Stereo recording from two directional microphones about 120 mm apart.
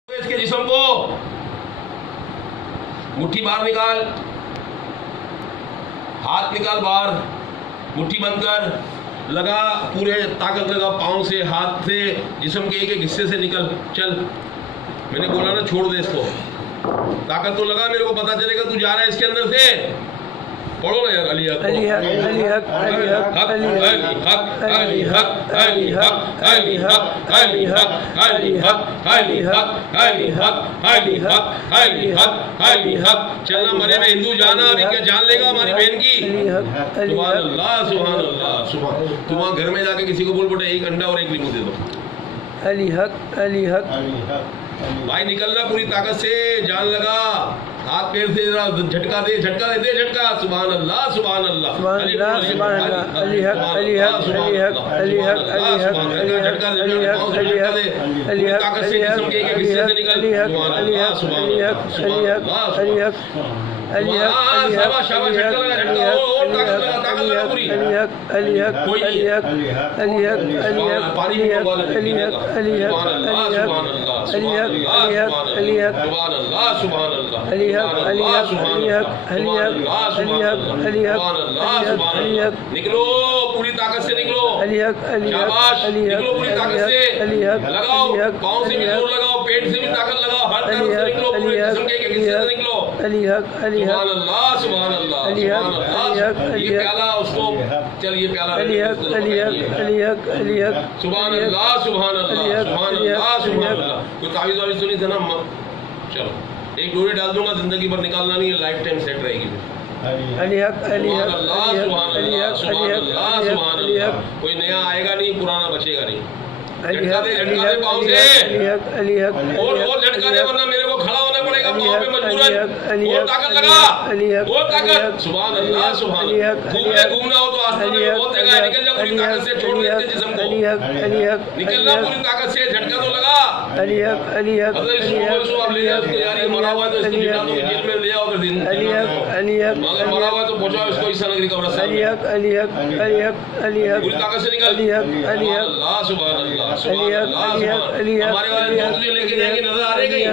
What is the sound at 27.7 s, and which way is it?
A man's voice, 25° right (ahead or behind).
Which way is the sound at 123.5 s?
35° right (ahead or behind).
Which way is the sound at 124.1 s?
10° right (ahead or behind).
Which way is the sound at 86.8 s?
35° right (ahead or behind).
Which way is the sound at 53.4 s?
10° right (ahead or behind).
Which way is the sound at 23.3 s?
25° right (ahead or behind).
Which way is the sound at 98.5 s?
10° right (ahead or behind).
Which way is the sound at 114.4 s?
35° right (ahead or behind).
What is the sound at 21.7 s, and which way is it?
Speech, 15° right (ahead or behind).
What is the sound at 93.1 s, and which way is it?
A man's voice, 10° right (ahead or behind).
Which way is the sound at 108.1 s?
30° right (ahead or behind).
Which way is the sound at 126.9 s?
40° right (ahead or behind).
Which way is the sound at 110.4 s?
5° right (ahead or behind).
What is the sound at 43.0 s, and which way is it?
A man's voice, 10° right (ahead or behind).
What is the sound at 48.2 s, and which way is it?
A man's voice, 35° right (ahead or behind).